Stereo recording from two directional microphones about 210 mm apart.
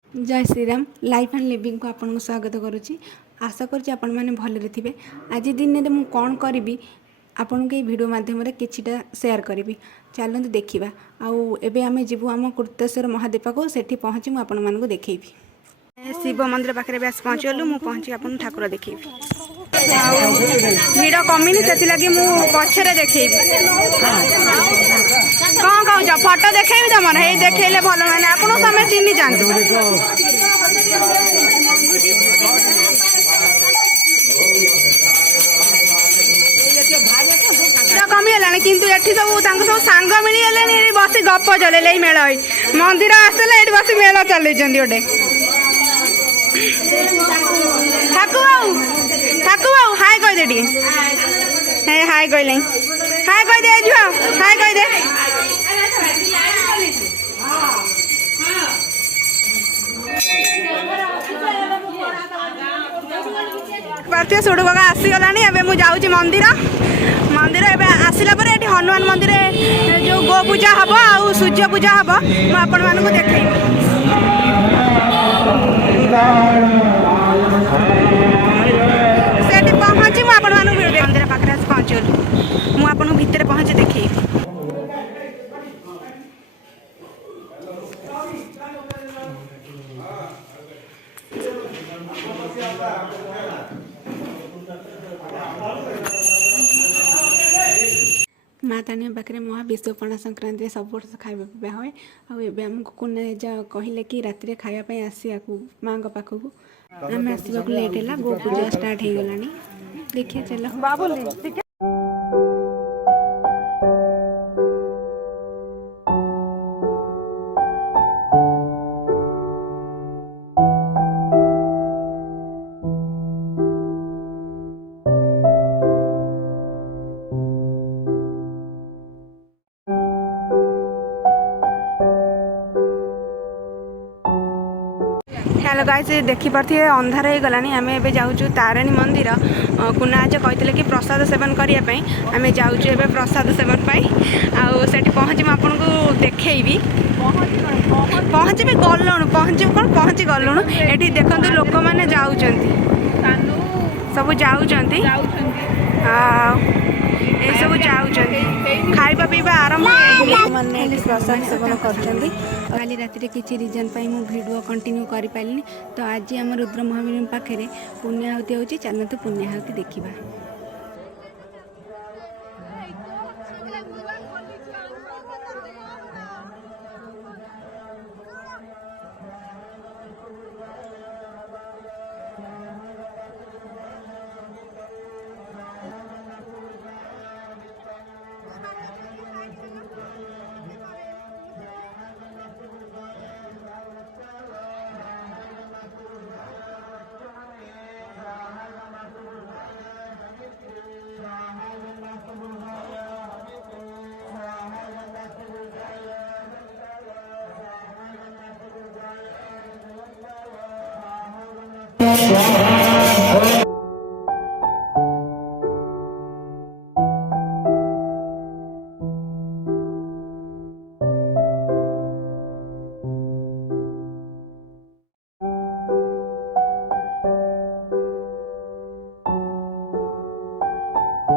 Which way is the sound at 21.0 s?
Centre (ahead or behind).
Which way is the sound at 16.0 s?
5° left (ahead or behind).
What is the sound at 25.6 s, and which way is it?
Speech, centre (ahead or behind).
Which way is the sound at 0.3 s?
45° right (ahead or behind).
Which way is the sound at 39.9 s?
Centre (ahead or behind).